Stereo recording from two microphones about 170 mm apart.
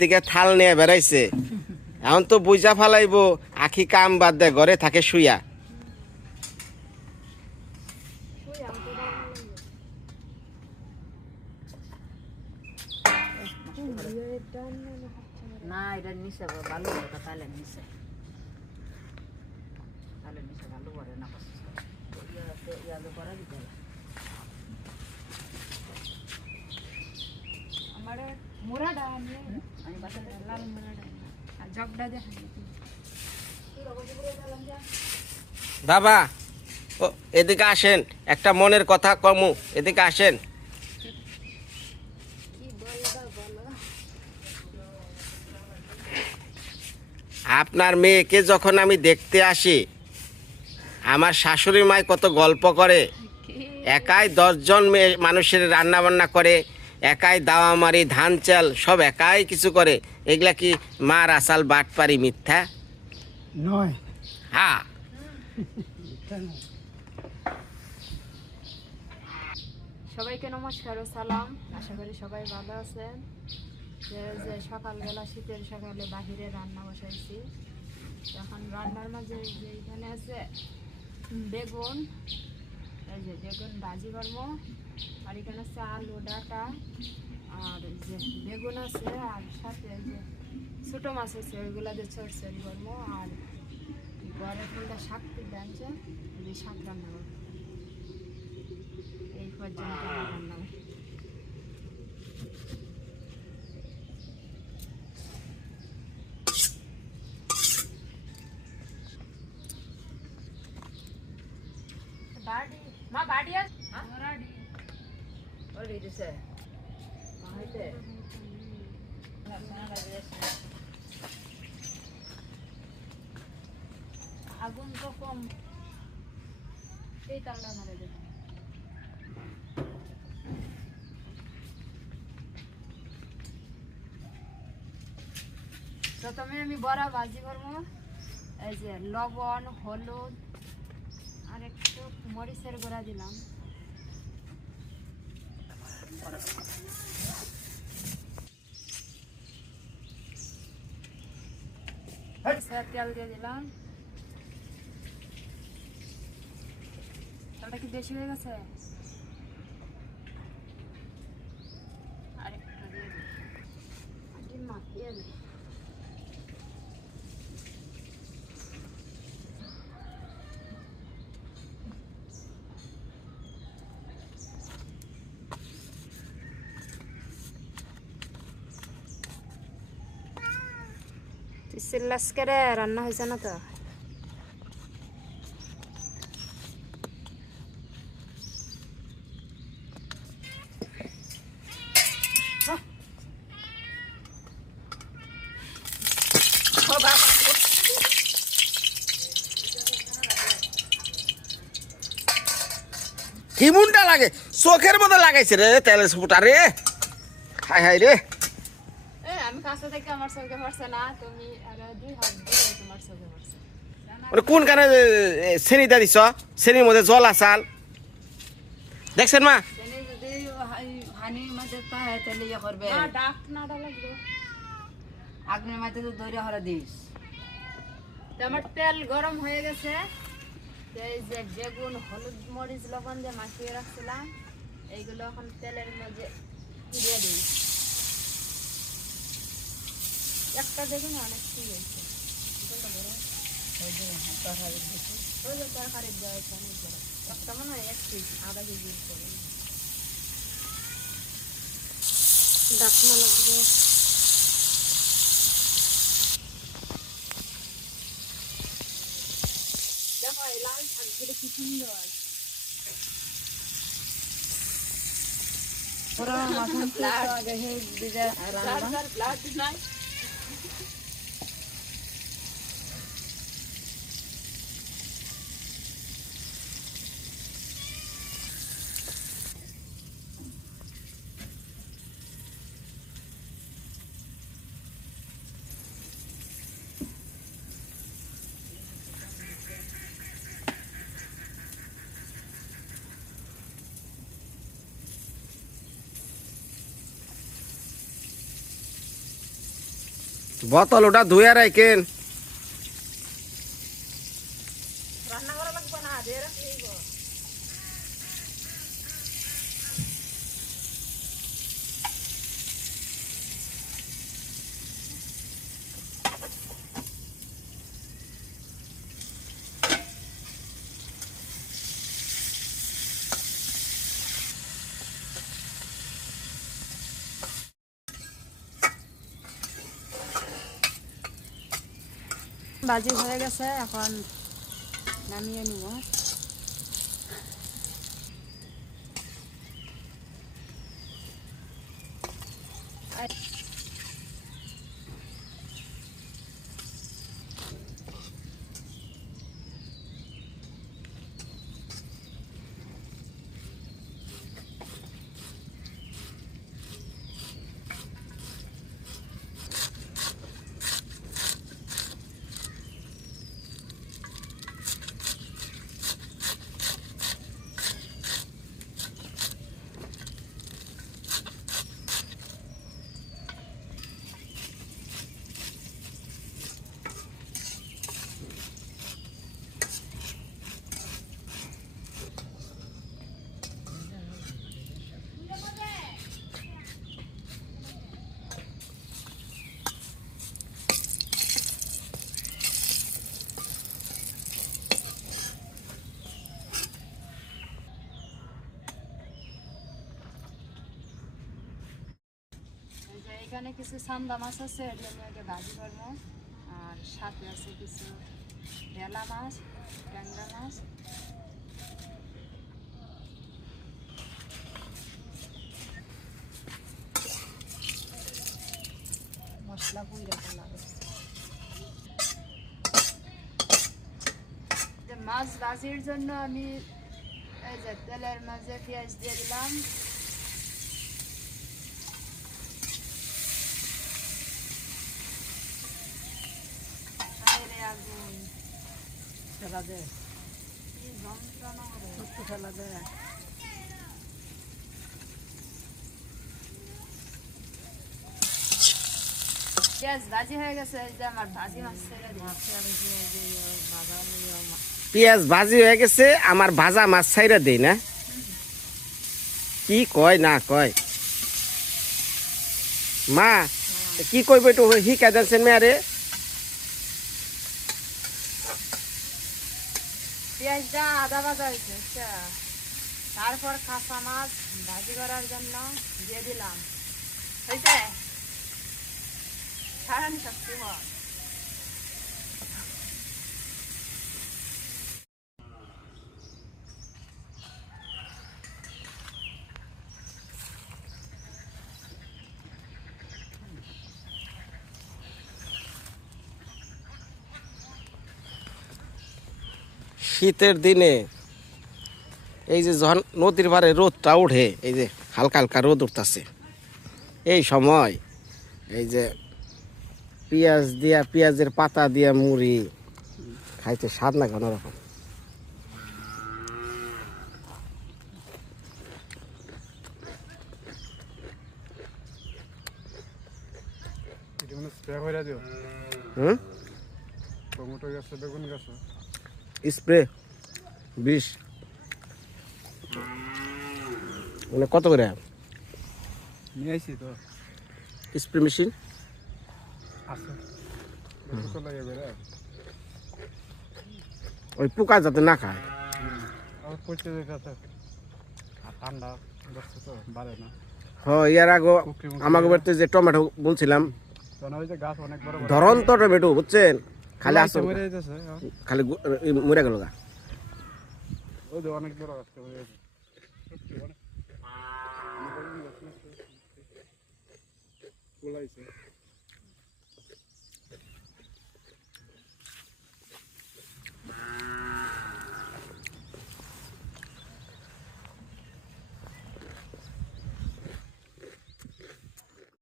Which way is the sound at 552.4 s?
15° left (ahead or behind).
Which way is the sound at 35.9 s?
5° right (ahead or behind).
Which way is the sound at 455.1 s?
10° right (ahead or behind).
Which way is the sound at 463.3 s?
Centre (ahead or behind).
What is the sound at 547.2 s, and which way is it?
A man's voice, 5° right (ahead or behind).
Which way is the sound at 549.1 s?
Centre (ahead or behind).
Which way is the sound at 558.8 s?
25° left (ahead or behind).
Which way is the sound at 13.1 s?
35° right (ahead or behind).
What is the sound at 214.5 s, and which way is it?
Speech, 5° right (ahead or behind).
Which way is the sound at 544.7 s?
15° left (ahead or behind).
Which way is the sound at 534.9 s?
20° left (ahead or behind).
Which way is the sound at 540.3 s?
5° right (ahead or behind).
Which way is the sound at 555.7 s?
15° left (ahead or behind).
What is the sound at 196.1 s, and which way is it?
Crushing, 10° right (ahead or behind).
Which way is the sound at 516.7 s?
60° right (ahead or behind).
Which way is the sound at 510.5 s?
20° left (ahead or behind).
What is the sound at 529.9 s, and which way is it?
Speech, 10° left (ahead or behind).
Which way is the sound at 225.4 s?
5° right (ahead or behind).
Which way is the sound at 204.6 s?
Centre (ahead or behind).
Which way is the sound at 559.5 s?
20° left (ahead or behind).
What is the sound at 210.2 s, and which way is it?
Speech, centre (ahead or behind).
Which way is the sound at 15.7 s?
15° right (ahead or behind).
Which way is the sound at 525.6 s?
65° right (ahead or behind).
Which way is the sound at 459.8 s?
5° right (ahead or behind).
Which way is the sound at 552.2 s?
Centre (ahead or behind).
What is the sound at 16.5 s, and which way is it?
Speech, 5° right (ahead or behind).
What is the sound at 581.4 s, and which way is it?
Wild animals, 15° left (ahead or behind).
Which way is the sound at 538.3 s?
25° left (ahead or behind).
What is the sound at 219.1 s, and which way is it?
Speech, 5° right (ahead or behind).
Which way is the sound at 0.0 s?
10° left (ahead or behind).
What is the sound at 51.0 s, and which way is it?
A man's voice, centre (ahead or behind).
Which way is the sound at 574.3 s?
75° right (ahead or behind).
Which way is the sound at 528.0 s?
Centre (ahead or behind).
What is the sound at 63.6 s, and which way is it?
Speech, 30° right (ahead or behind).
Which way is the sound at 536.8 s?
Centre (ahead or behind).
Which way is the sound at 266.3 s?
10° right (ahead or behind).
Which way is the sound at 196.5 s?
10° right (ahead or behind).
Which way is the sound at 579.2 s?
20° left (ahead or behind).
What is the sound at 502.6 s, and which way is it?
Speech, 10° left (ahead or behind).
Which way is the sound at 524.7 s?
Centre (ahead or behind).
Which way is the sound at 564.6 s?
25° right (ahead or behind).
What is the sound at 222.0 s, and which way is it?
Speech, 5° right (ahead or behind).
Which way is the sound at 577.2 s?
15° left (ahead or behind).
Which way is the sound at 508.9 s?
25° left (ahead or behind).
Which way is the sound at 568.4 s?
80° left.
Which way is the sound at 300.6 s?
Centre (ahead or behind).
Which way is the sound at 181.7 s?
15° right (ahead or behind).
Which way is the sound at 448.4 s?
30° right (ahead or behind).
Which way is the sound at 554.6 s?
5° right (ahead or behind).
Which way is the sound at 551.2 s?
15° left (ahead or behind).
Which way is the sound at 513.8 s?
20° left (ahead or behind).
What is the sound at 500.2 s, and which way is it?
Speech, 15° left (ahead or behind).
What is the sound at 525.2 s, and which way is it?
Livestock, 5° left (ahead or behind).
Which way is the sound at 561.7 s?
Centre (ahead or behind).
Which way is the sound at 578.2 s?
50° left (ahead or behind).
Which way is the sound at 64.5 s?
Centre (ahead or behind).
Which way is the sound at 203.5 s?
Centre (ahead or behind).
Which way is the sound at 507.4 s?
10° right (ahead or behind).